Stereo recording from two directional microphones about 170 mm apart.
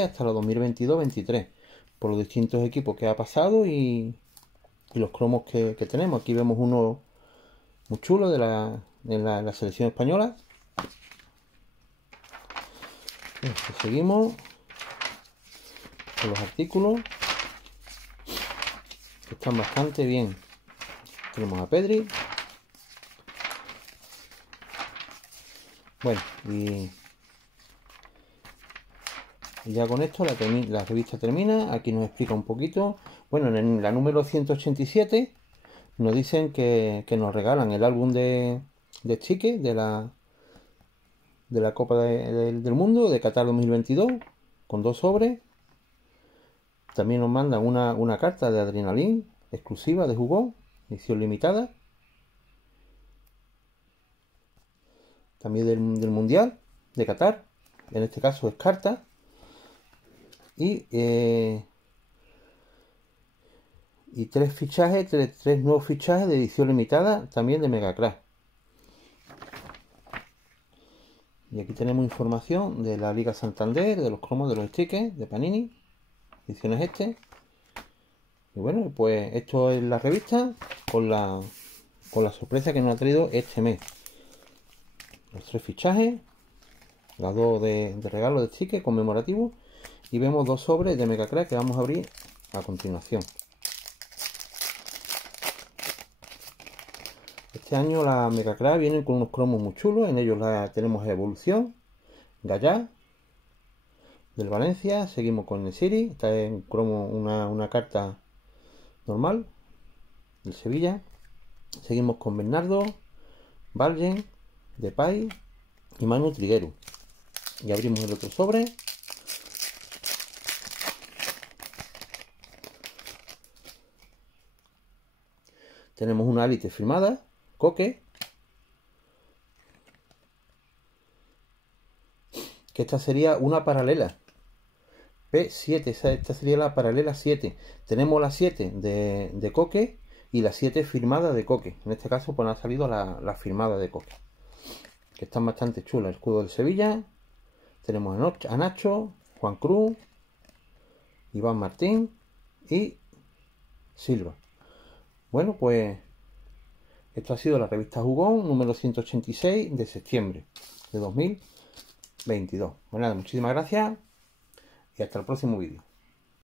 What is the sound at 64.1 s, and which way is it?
Speech, 20° left (ahead or behind).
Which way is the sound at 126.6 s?
30° left (ahead or behind).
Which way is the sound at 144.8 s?
20° left (ahead or behind).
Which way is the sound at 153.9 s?
25° left (ahead or behind).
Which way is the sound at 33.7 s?
Centre (ahead or behind).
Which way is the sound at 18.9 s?
35° left (ahead or behind).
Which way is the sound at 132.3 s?
30° left (ahead or behind).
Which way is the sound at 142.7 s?
Centre (ahead or behind).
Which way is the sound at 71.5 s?
35° left (ahead or behind).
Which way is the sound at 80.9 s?
35° left (ahead or behind).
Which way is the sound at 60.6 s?
25° left (ahead or behind).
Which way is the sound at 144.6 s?
25° left (ahead or behind).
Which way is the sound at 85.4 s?
30° left (ahead or behind).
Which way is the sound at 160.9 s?
25° left (ahead or behind).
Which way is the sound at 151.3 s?
25° left (ahead or behind).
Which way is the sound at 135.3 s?
20° left (ahead or behind).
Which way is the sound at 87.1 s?
35° left (ahead or behind).